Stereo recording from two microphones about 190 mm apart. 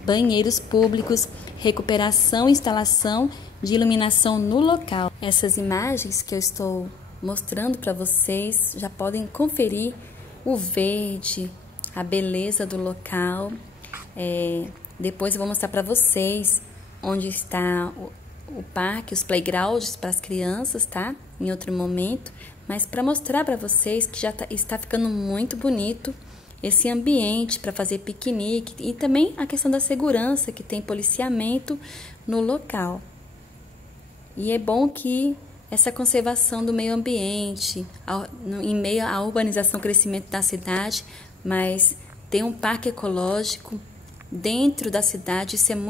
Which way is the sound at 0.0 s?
20° left (ahead or behind).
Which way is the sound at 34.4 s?
10° left (ahead or behind).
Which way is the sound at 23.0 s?
5° left (ahead or behind).